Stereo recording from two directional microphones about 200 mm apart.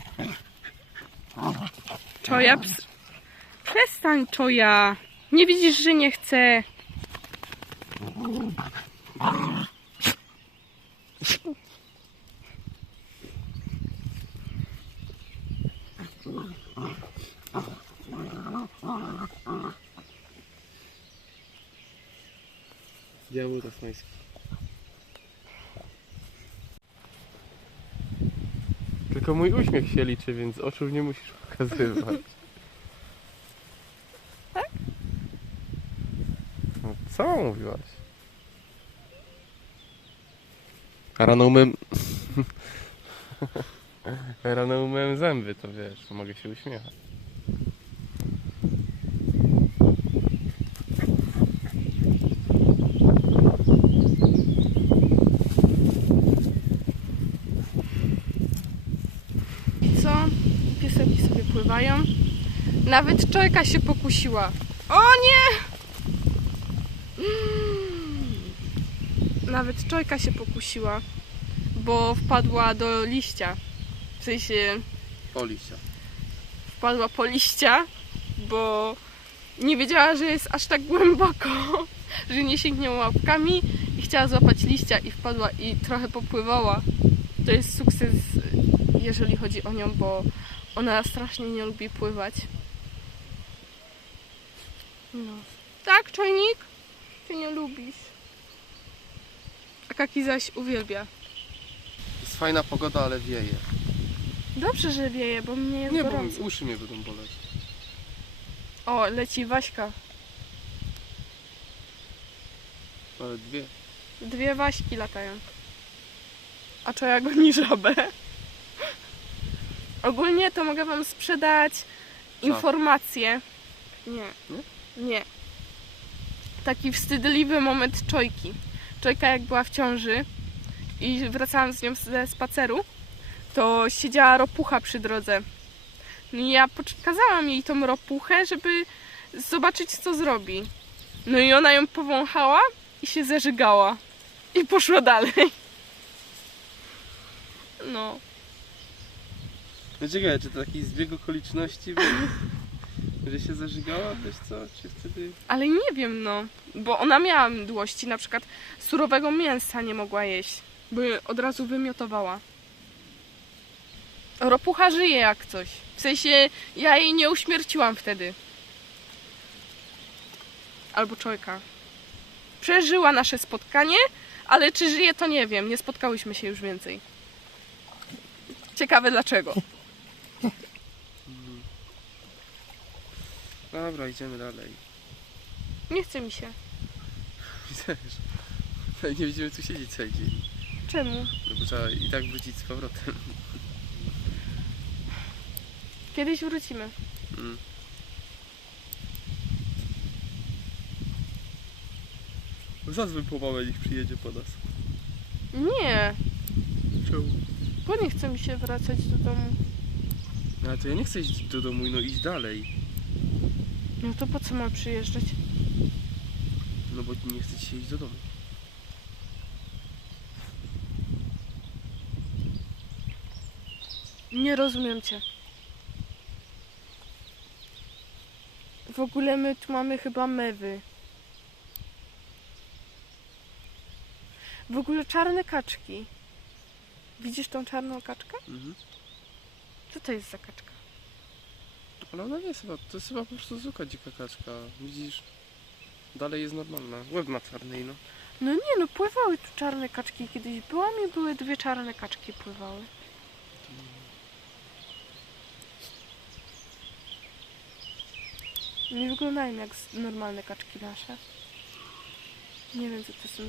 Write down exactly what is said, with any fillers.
Toja, ps... przestań, Toja. Nie widzisz, że nie chcę. Diabeł tasmański. Tylko mój uśmiech się liczy, więc oczu nie musisz pokazywać. Tak? No co mówiłaś? A rano umyłem... rano umyłem zęby, to wiesz, to mogę się uśmiechać. Piesełki sobie pływają. Nawet czojka się pokusiła. O nie! Nawet czojka się pokusiła, bo wpadła do liścia. W sensie... Po liścia. Wpadła po liścia, bo nie wiedziała, że jest aż tak głęboko, że nie sięgnie łapkami i chciała złapać liścia i wpadła i trochę popływała. To jest sukces, jeżeli chodzi o nią, bo ona strasznie nie lubi pływać. No. Tak, czajnik? Ty nie lubisz. A Kaki zaś uwielbia. Jest fajna pogoda, ale wieje. Dobrze, że wieje, bo mnie jest nie, gorąco. Nie, bo uszy mnie będą boleć. O, leci Waśka. Ale dwie. Dwie Waśki latają. A Czoja goni żabę. Ogólnie to mogę wam sprzedać Co? informację. Nie. nie, nie. Taki wstydliwy moment Czojki. Czojka jak była w ciąży i wracałam z nią ze spaceru, to siedziała ropucha przy drodze. No i ja pokazałam jej tą ropuchę, żeby zobaczyć, co zrobi. No i ona ją powąchała i się zeżygała. I poszła dalej. No. No ciekawe, czy to taki zbieg okoliczności był, że się zażygała też co? Czy wtedy... Ale nie wiem, no. Bo ona miała mdłości, na przykład surowego mięsa nie mogła jeść, bo od razu wymiotowała. Ropucha żyje jak coś. W sensie ja jej nie uśmierciłam wtedy. Albo Czojka. Przeżyła nasze spotkanie, ale czy żyje, to nie wiem. Nie spotkałyśmy się już więcej. Ciekawe dlaczego. Dobra, idziemy dalej. Nie chce mi się. Widzisz? Nie będziemy tu siedzieć cały dzień. Czemu? No bo trzeba i tak wrócić z powrotem. Kiedyś wrócimy. Mm. Zadzwoń po mamę, niech przyjedzie po nas. Nie. Czemu? Bo nie chce mi się wracać do domu. No ale to ja nie chcę iść do domu, no iść dalej. No to po co mam przyjeżdżać? No bo nie chcę ci się iść do domu. Nie rozumiem cię. W ogóle my tu mamy chyba mewy. W ogóle czarne kaczki. Widzisz tą czarną kaczkę? Mhm. Co to jest za kaczka? Ale ona nie jest chyba, to jest chyba po prostu zwykła dzika kaczka. Widzisz? Dalej jest normalna. Łeb ma czarny, no. No nie, no pływały tu czarne kaczki. Kiedyś byłam i były dwie czarne kaczki pływały. Nie wyglądają jak normalne kaczki nasze. Nie wiem, co to są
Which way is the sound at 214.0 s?
5° right (ahead or behind).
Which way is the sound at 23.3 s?
50° right (ahead or behind).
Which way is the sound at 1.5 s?
Centre (ahead or behind).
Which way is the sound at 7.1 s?
5° left (ahead or behind).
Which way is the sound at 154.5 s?
20° left (ahead or behind).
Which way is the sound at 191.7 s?
20° left (ahead or behind).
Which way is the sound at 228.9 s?
15° right (ahead or behind).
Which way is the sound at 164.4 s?
10° right (ahead or behind).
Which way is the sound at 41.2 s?
45° left (ahead or behind).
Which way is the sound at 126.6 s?
5° right (ahead or behind).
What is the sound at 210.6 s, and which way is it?
Speech, 25° left (ahead or behind).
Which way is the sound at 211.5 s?
15° left (ahead or behind).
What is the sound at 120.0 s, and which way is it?
Speech, 10° right (ahead or behind).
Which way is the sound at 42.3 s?
40° left (ahead or behind).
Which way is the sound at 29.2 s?
Centre (ahead or behind).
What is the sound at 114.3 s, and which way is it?
Speech, 5° right (ahead or behind).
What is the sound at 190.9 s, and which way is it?
Speech, 15° right (ahead or behind).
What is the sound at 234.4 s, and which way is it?
Speech, 15° right (ahead or behind).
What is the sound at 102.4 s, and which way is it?
Speech, 20° left (ahead or behind).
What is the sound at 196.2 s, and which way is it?
Speech, 5° right (ahead or behind).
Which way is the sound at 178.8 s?
10° right (ahead or behind).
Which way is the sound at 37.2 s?
10° left (ahead or behind).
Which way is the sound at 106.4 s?
20° left (ahead or behind).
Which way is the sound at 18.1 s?
15° left (ahead or behind).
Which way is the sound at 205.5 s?
5° right (ahead or behind).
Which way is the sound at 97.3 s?
20° right (ahead or behind).